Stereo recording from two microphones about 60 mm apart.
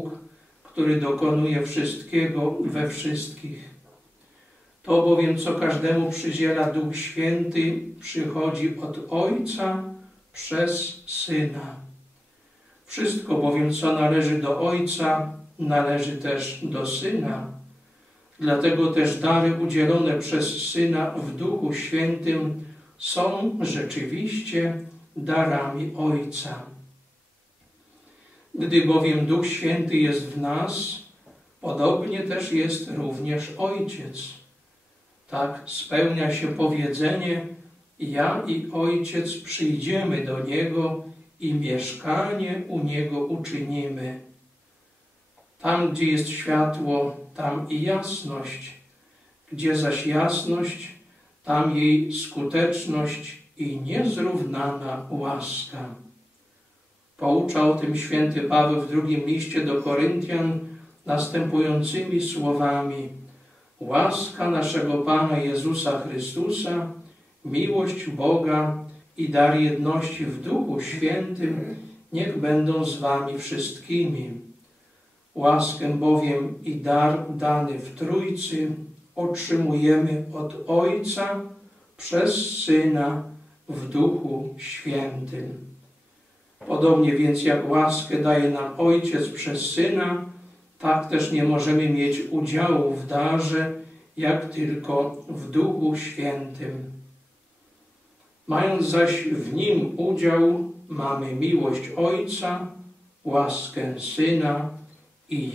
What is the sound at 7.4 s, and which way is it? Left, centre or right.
Speech, right.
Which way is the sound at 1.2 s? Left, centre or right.
Centre.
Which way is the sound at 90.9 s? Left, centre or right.
Centre.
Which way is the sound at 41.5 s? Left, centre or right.
Centre.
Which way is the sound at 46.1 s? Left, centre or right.
Right.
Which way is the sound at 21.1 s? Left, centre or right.
Centre.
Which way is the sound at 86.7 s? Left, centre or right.
Centre.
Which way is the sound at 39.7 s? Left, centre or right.
Right.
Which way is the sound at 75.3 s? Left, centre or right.
Centre.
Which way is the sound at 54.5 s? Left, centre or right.
Centre.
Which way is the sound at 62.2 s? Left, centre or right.
Right.